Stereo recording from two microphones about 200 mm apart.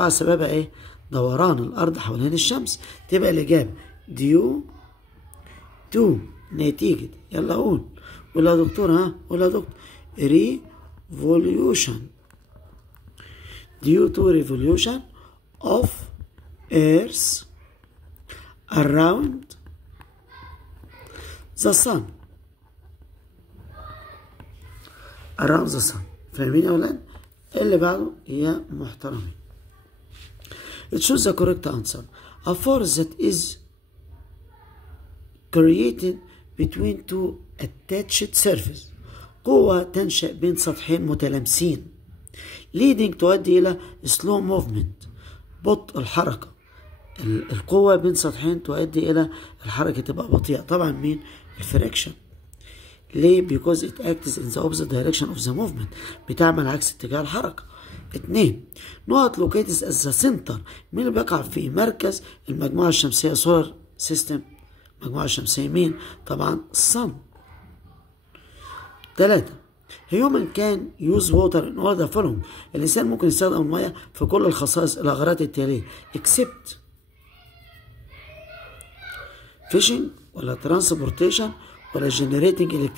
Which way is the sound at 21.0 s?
35° left (ahead or behind).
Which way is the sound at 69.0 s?
30° left (ahead or behind).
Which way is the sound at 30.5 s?
30° left (ahead or behind).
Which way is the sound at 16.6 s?
40° left (ahead or behind).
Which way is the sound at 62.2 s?
30° left (ahead or behind).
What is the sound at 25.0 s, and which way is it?
Speech, 10° left (ahead or behind).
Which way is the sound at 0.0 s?
30° left (ahead or behind).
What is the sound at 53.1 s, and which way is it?
Speech, 35° left (ahead or behind).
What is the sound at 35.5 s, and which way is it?
Speech, 35° left (ahead or behind).